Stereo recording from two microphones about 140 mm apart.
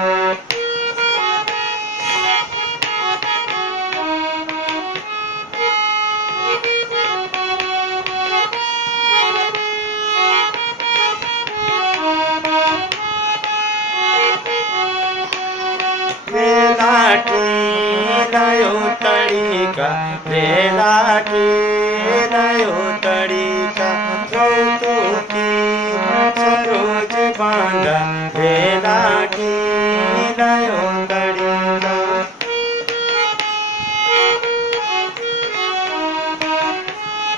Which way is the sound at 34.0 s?
50° right (ahead or behind).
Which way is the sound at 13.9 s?
55° right (ahead or behind).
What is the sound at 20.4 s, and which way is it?
Music, centre (ahead or behind).